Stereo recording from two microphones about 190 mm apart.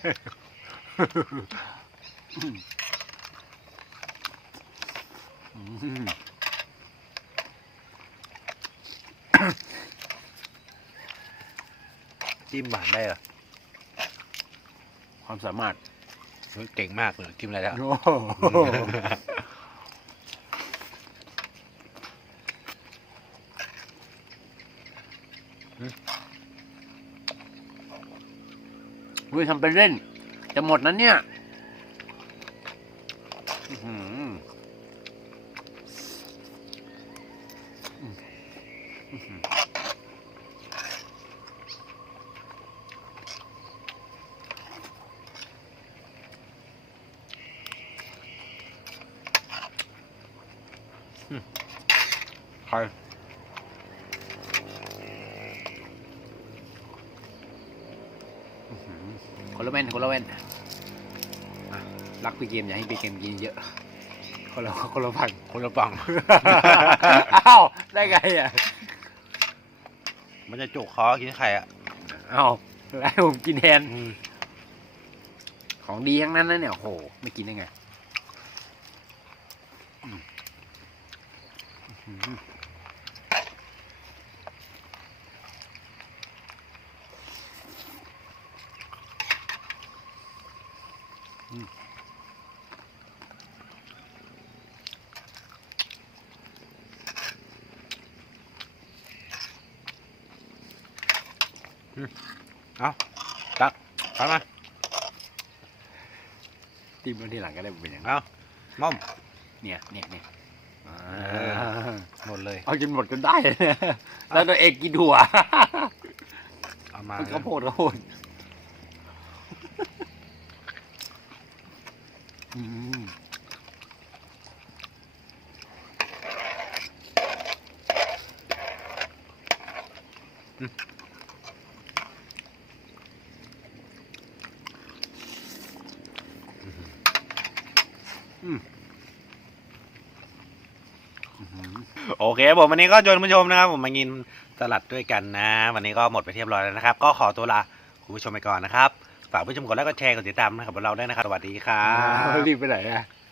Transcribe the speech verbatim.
จิ้มหวานได้เหรอความสามารถเก่งมากเลยจิ้มอะไรแล้วอุ้ยทำเป็นเล่นจะหมดนั้นเนี่ยใครคนละแว่นคนละแว่นรักพี่เกมอย่าให้พี่เกมกินเยอะคนละคนละฝั่งคนละฝั่งอ้าวได้ไงอ่ะมันจะจุกคอกินไข่อ่ะอ้าวแล้วผมกินแทนของดีทั้งนั้นนะเนี่ยโหไม่กินได้ไงเอาตักทำมาตีมันทีหลังก็ได้เป็นอย่างเอาม่อมเนี่ยเนี่ยเนี่ยหมดเลยเอาจนหมดจนได้แล้วตัวเองกินถั่วเอามาข้าวโพดข้าวโพดโอเคผมวันนี้ก็ชวนผู้ชมนะครับผมมากินสลัดด้วยกันนะวันนี้ก็หมดไปเรียบร้อยแล้วนะครับก็ขอตัวลาคุณผู้ชมไปก่อนนะครับฝากผู้ชมกดไลค์กดแชร์กดติดตามนะครับเราได้นะครับสวัสดีครับรีบไปไหนอะ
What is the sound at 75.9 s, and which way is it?
Speech, 10° right (ahead or behind).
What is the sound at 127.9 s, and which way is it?
Stir, 5° right (ahead or behind).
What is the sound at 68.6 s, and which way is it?
Cutlery, 10° right (ahead or behind).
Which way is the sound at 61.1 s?
25° right (ahead or behind).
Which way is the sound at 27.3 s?
10° right (ahead or behind).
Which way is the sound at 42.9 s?
Centre (ahead or behind).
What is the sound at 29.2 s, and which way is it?
Speech, 10° right (ahead or behind).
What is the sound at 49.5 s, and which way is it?
Typing, 10° right (ahead or behind).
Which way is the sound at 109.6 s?
10° right (ahead or behind).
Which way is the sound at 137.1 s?
20° right (ahead or behind).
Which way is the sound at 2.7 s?
10° left (ahead or behind).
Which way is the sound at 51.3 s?
5° left (ahead or behind).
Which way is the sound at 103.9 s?
15° right (ahead or behind).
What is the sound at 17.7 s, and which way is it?
Speech, 15° right (ahead or behind).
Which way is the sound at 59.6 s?
15° right (ahead or behind).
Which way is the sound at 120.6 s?
5° left (ahead or behind).